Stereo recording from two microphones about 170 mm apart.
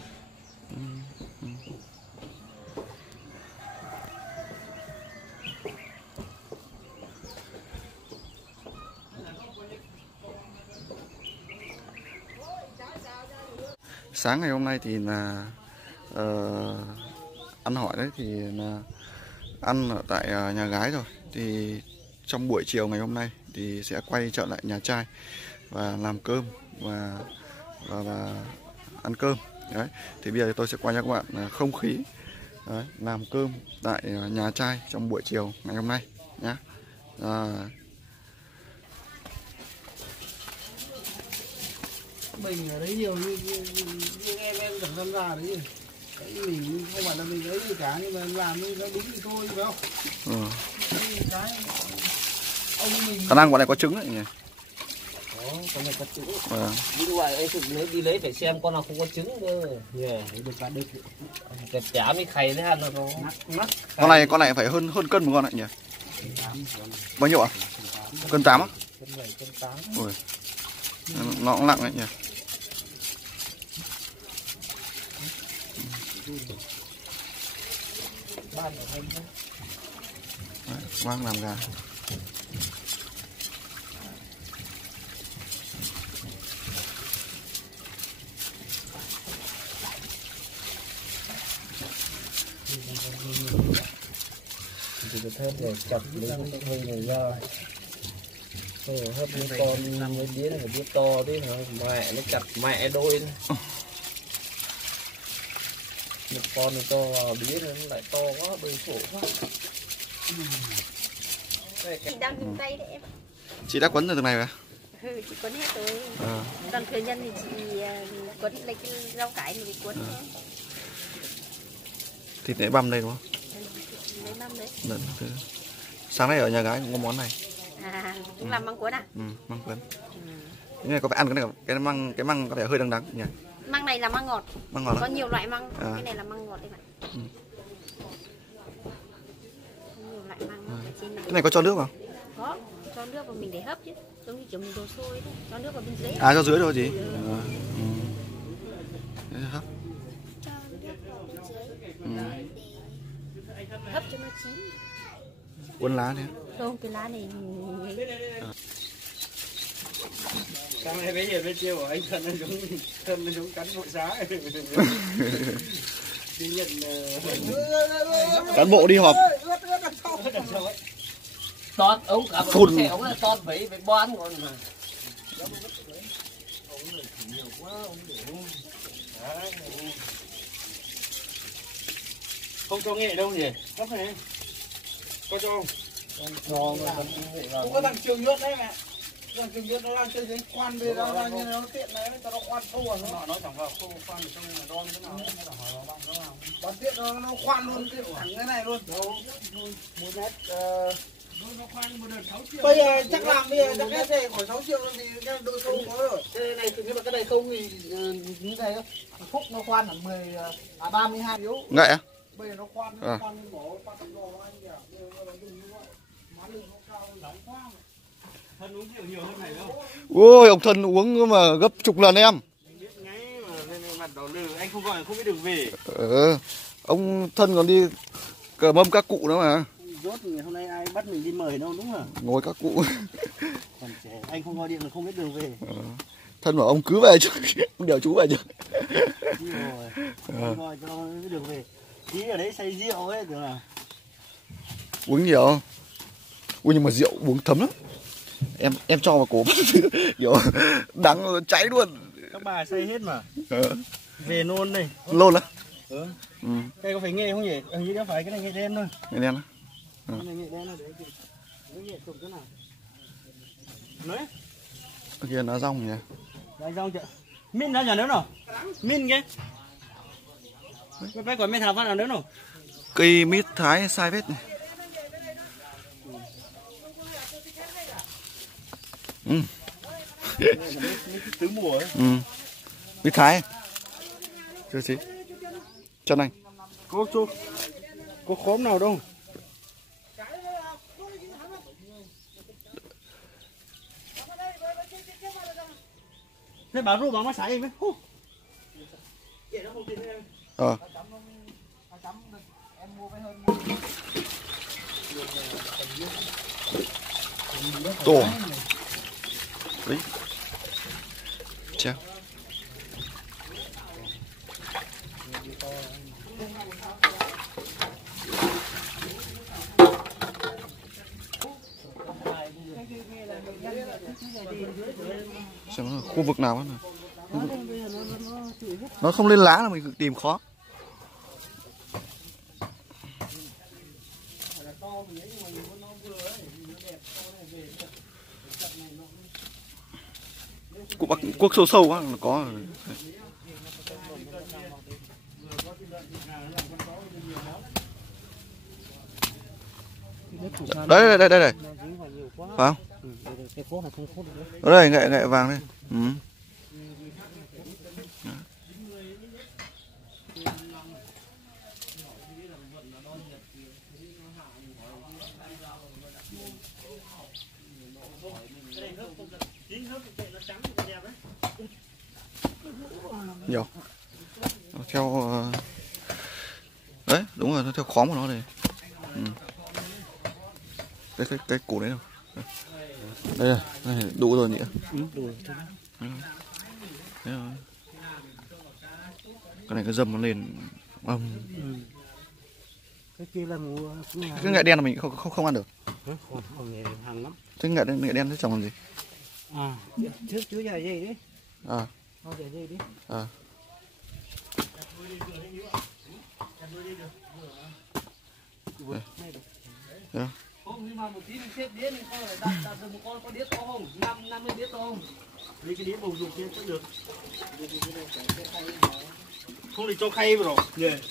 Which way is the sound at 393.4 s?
15° right (ahead or behind).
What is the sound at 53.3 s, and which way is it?
Speech, 10° right (ahead or behind).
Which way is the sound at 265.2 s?
25° right (ahead or behind).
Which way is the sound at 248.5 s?
35° right (ahead or behind).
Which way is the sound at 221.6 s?
15° left (ahead or behind).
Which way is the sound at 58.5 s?
45° right (ahead or behind).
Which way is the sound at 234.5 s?
15° right (ahead or behind).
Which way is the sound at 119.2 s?
Centre (ahead or behind).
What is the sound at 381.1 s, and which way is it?
Speech, 20° right (ahead or behind).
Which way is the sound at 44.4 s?
40° right (ahead or behind).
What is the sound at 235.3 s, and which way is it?
Speech, 5° right (ahead or behind).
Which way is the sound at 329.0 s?
25° right (ahead or behind).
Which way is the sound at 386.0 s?
5° right (ahead or behind).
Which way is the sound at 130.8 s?
20° right (ahead or behind).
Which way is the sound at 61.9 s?
40° right (ahead or behind).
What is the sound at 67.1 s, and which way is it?
Speech, 15° right (ahead or behind).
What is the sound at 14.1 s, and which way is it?
A man's voice, 5° right (ahead or behind).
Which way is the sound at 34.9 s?
20° right (ahead or behind).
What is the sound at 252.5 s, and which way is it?
Speech, 20° right (ahead or behind).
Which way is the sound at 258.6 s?
5° right (ahead or behind).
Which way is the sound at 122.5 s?
15° right (ahead or behind).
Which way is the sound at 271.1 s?
15° left (ahead or behind).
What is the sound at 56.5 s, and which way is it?
Speech, 5° right (ahead or behind).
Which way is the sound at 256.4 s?
5° right (ahead or behind).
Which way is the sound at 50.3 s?
15° right (ahead or behind).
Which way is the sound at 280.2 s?
20° left (ahead or behind).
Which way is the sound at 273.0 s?
5° right (ahead or behind).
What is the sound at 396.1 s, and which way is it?
Speech, 45° right (ahead or behind).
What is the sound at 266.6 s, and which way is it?
Speech, 15° left (ahead or behind).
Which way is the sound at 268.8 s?
25° left (ahead or behind).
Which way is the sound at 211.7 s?
Centre (ahead or behind).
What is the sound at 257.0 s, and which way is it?
Speech, 20° right (ahead or behind).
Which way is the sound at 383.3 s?
25° right (ahead or behind).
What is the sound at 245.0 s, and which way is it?
Speech, 20° right (ahead or behind).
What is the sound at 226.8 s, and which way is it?
Speech, 10° right (ahead or behind).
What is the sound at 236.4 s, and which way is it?
A man's voice, 25° right (ahead or behind).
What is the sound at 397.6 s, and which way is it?
Speech, 25° right (ahead or behind).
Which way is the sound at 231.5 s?
30° right (ahead or behind).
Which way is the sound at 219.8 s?
10° right (ahead or behind).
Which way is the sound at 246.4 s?
10° left (ahead or behind).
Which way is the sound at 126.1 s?
5° right (ahead or behind).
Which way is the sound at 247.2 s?
Centre (ahead or behind).